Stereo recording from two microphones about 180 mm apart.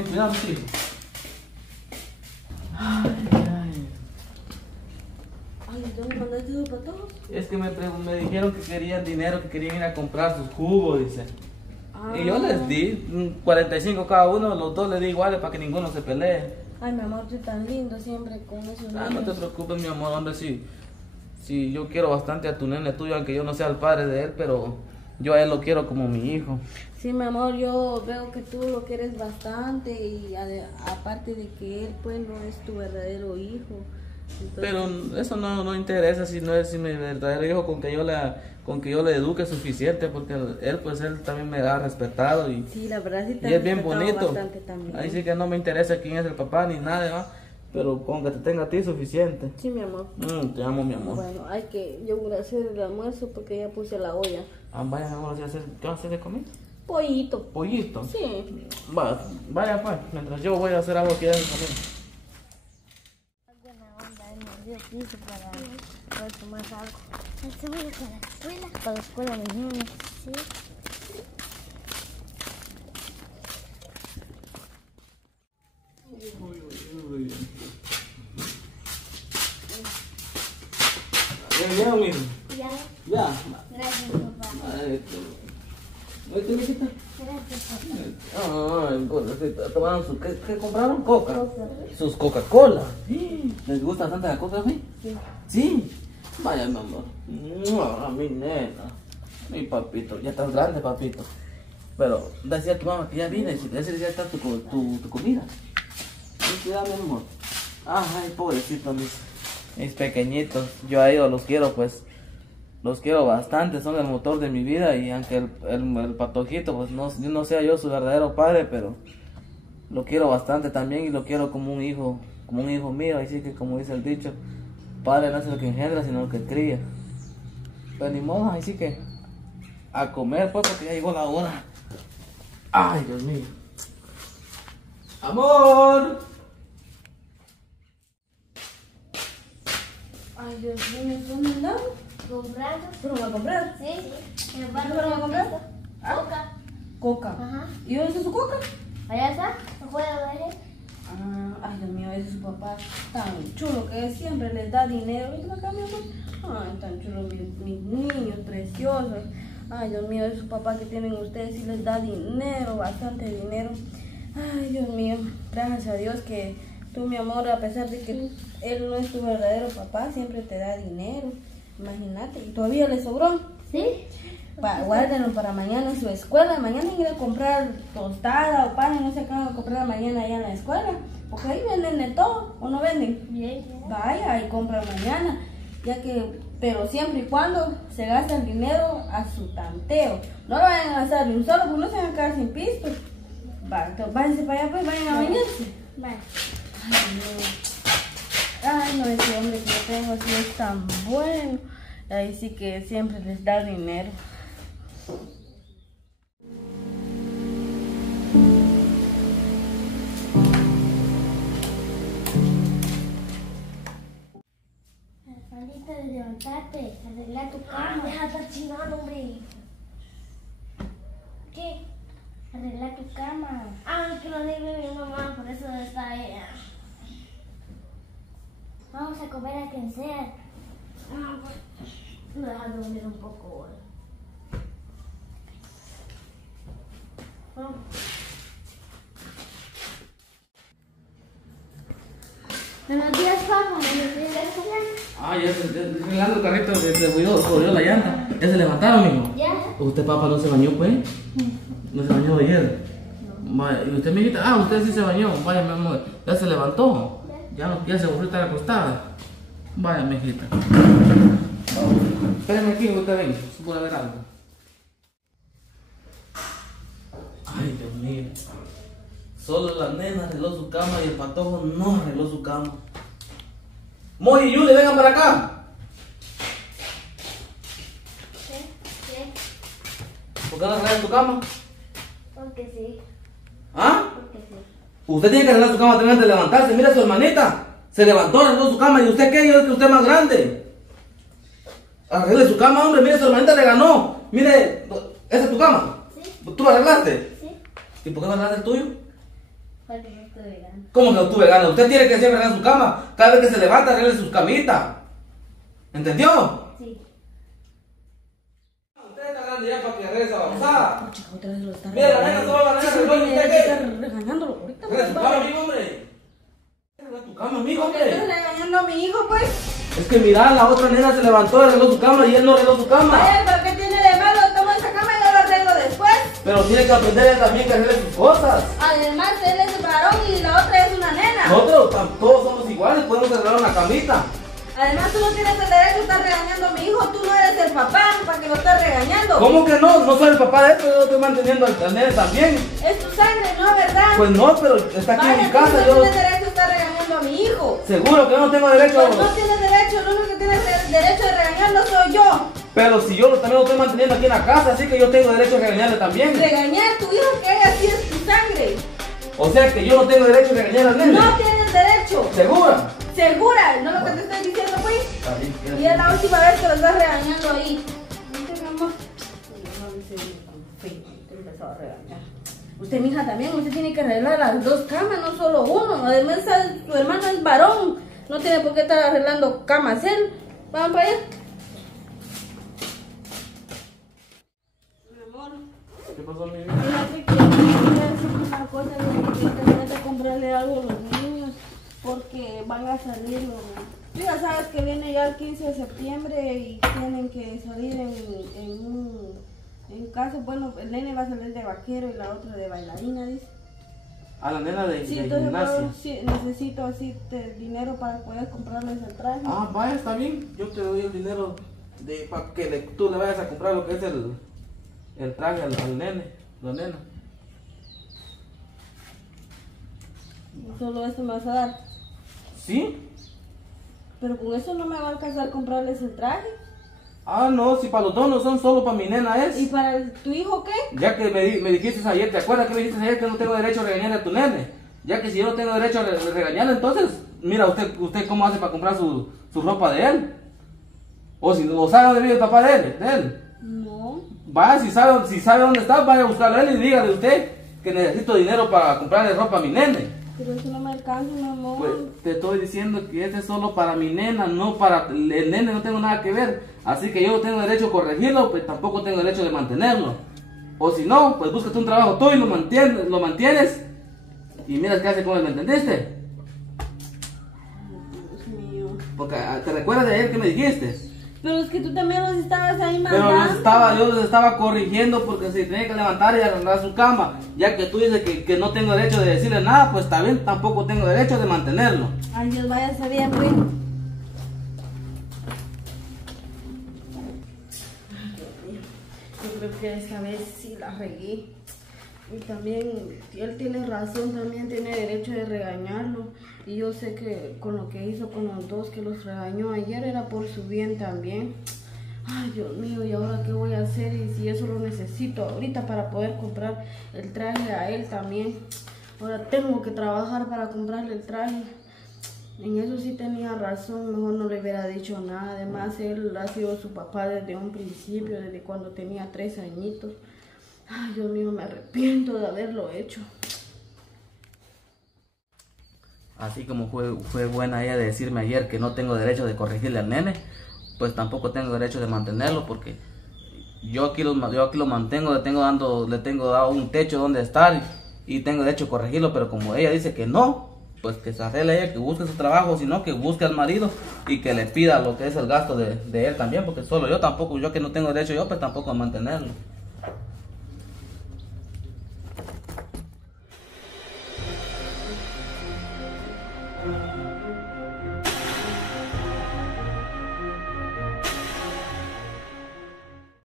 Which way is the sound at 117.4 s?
10° left (ahead or behind).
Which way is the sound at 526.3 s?
5° left (ahead or behind).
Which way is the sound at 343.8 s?
Centre (ahead or behind).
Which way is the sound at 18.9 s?
10° right (ahead or behind).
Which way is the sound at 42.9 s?
15° left (ahead or behind).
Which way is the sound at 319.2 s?
Centre (ahead or behind).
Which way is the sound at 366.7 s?
Centre (ahead or behind).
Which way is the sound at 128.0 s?
15° left (ahead or behind).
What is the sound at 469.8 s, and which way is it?
Speech, 10° right (ahead or behind).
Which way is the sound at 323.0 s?
20° right (ahead or behind).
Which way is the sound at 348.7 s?
Centre (ahead or behind).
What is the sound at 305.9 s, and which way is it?
A man's voice, centre (ahead or behind).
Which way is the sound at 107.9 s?
15° left (ahead or behind).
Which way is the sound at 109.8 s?
10° left (ahead or behind).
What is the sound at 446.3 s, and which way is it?
Speech, 10° right (ahead or behind).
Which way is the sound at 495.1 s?
Centre (ahead or behind).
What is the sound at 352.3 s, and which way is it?
A child's voice, centre (ahead or behind).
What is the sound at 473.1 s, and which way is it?
Speech, 10° right (ahead or behind).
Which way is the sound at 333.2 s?
Centre (ahead or behind).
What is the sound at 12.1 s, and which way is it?
Speech, centre (ahead or behind).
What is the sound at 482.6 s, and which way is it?
Speech, 20° left (ahead or behind).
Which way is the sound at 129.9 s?
5° left (ahead or behind).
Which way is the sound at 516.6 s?
Centre (ahead or behind).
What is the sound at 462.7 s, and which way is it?
Speech, 15° right (ahead or behind).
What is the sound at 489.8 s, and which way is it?
Speech, 5° right (ahead or behind).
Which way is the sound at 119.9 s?
10° left (ahead or behind).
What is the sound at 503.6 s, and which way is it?
Speech, 5° right (ahead or behind).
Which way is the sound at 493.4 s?
Centre (ahead or behind).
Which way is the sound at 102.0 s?
10° left (ahead or behind).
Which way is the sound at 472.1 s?
30° left (ahead or behind).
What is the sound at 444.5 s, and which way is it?
A man's voice, 15° right (ahead or behind).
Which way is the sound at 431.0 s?
10° right (ahead or behind).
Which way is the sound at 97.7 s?
25° left (ahead or behind).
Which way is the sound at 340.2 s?
5° right (ahead or behind).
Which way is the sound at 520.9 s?
5° right (ahead or behind).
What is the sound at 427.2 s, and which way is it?
A man's voice, 15° right (ahead or behind).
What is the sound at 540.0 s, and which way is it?
A man's voice, centre (ahead or behind).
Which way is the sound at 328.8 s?
Centre (ahead or behind).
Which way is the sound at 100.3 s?
20° left (ahead or behind).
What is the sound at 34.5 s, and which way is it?
Speech, centre (ahead or behind).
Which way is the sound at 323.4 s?
Centre (ahead or behind).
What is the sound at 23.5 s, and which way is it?
Speech, centre (ahead or behind).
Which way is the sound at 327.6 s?
Centre (ahead or behind).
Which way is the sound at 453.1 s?
15° right (ahead or behind).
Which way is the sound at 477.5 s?
5° right (ahead or behind).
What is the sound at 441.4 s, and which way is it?
A man's voice, 15° right (ahead or behind).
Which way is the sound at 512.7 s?
Centre (ahead or behind).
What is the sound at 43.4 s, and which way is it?
Speech, centre (ahead or behind).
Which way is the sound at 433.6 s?
10° right (ahead or behind).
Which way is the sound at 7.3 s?
5° right (ahead or behind).